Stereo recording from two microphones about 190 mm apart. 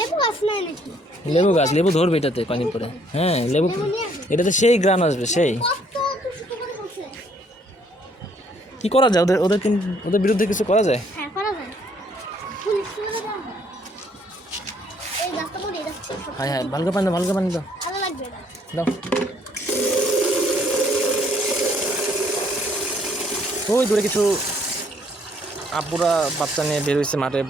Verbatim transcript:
লেবু গাছ নাই নাকি? লেবু গাছ, লেবু ধরবে এটাতে কয়েকদিন পরে। হ্যাঁ লেবু, এটাতে সেই গ্রান আসবে সেই। কি করা যায় ওদের, ওদের তিন ওদের বিরুদ্ধে কিছু করা যায়? হ্যাঁ করা যায়। হ্যাঁ হ্যাঁ ভালো করে পানি দাও, ভালো করে পানি দাও, দাও। ওই দূরে কিছু আপুরা বাচ্চা নিয়ে বের হয়েছে মাঠে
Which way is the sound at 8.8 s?
30° left (ahead or behind).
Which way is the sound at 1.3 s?
35° left (ahead or behind).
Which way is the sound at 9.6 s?
45° left (ahead or behind).